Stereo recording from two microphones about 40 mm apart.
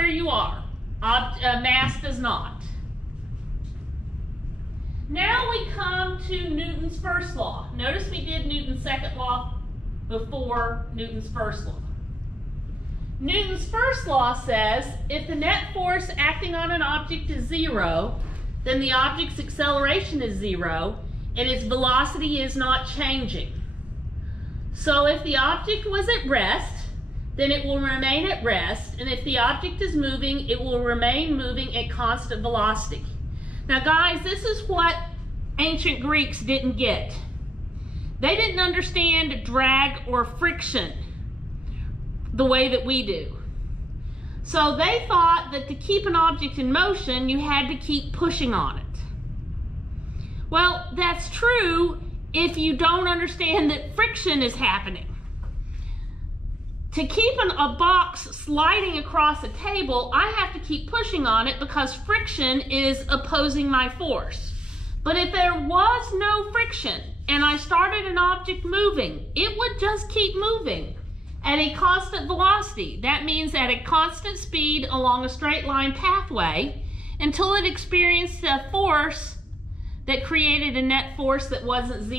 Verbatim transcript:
where you are. Ob uh, mass does not. Now we come to Newton's first law. Notice we did Newton's second law before Newton's first law. Newton's first law says if the net force acting on an object is zero, then the object's acceleration is zero and its velocity is not changing. So if the object was at rest, then it will remain at rest, and if the object is moving, it will remain moving at constant velocity. Now guys, this is what ancient Greeks didn't get. They didn't understand drag or friction the way that we do. So they thought that to keep an object in motion, you had to keep pushing on it. Well, that's true if you don't understand that friction is happening. To keep an, a box sliding across a table, I have to keep pushing on it because friction is opposing my force. But if there was no friction and I started an object moving, it would just keep moving at a constant velocity. That means at a constant speed along a straight line pathway until it experienced a force that created a net force that wasn't zero.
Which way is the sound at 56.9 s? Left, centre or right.
Right.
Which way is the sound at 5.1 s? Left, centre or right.
Right.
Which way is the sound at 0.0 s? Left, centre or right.
Right.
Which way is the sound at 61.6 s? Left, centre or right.
Right.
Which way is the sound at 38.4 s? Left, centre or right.
Right.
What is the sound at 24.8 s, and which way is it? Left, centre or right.
A woman's voice, right.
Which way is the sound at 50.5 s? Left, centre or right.
Right.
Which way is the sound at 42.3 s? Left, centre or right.
Right.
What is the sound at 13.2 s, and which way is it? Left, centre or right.
A woman's voice, right.